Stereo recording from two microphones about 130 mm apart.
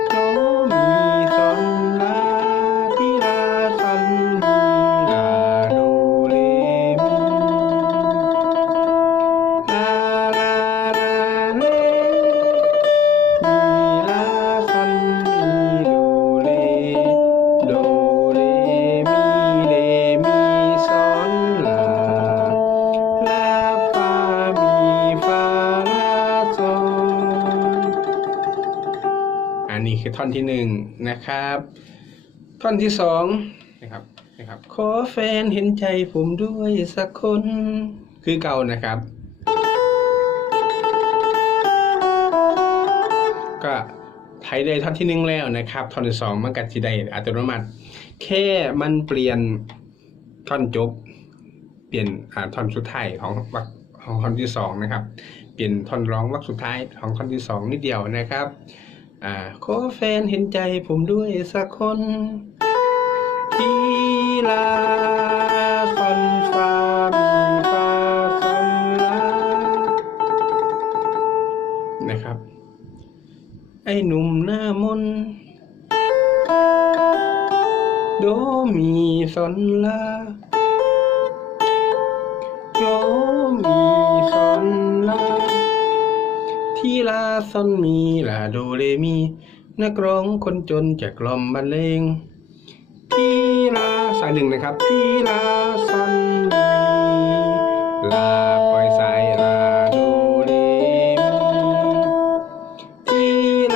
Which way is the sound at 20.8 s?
15° left (ahead or behind).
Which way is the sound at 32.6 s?
5° left (ahead or behind).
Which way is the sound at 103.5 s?
15° left (ahead or behind).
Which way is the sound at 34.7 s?
5° left (ahead or behind).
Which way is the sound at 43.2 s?
10° left (ahead or behind).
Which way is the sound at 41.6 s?
15° left (ahead or behind).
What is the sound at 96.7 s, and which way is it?
Music, 20° left (ahead or behind).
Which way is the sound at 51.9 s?
5° right (ahead or behind).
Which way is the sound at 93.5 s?
15° left (ahead or behind).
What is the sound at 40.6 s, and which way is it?
Music, 20° left (ahead or behind).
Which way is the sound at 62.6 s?
25° left (ahead or behind).